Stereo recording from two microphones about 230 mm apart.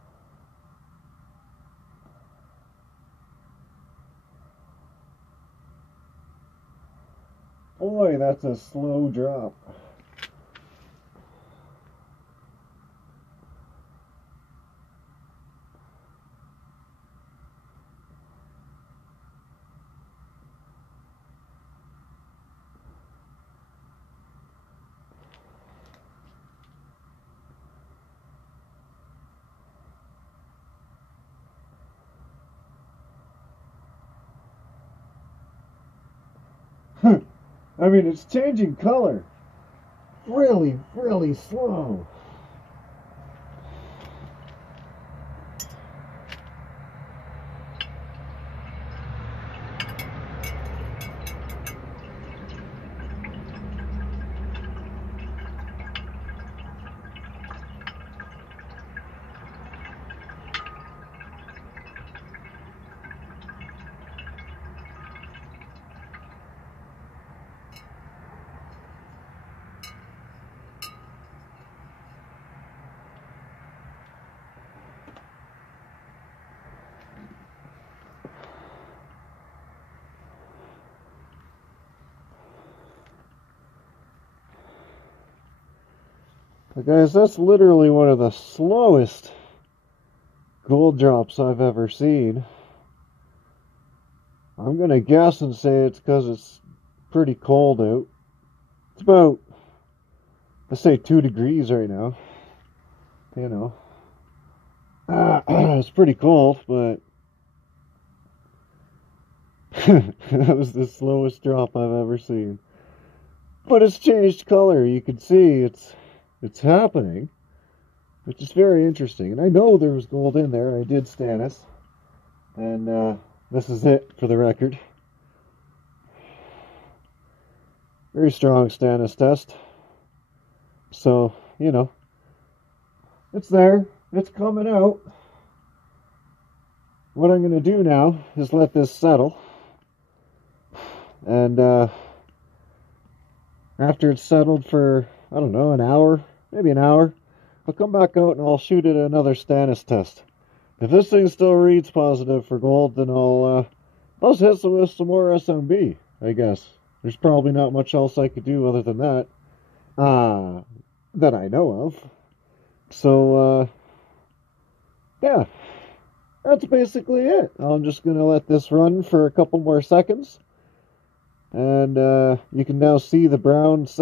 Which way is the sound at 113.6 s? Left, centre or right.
Left.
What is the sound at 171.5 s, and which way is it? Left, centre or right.
Speech, left.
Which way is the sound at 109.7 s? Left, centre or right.
Left.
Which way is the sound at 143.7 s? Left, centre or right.
Left.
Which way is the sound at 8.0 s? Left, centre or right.
Centre.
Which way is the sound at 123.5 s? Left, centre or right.
Left.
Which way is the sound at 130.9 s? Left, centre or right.
Left.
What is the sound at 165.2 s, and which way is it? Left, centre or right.
Speech, left.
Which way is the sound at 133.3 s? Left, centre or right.
Centre.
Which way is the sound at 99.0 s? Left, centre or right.
Left.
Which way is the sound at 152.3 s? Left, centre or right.
Left.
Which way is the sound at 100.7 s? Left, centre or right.
Left.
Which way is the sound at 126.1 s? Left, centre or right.
Left.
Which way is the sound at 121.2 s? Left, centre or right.
Centre.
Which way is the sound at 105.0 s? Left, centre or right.
Left.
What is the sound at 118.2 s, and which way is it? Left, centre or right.
Speech, left.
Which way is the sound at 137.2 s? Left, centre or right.
Left.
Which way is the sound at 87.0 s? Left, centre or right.
Left.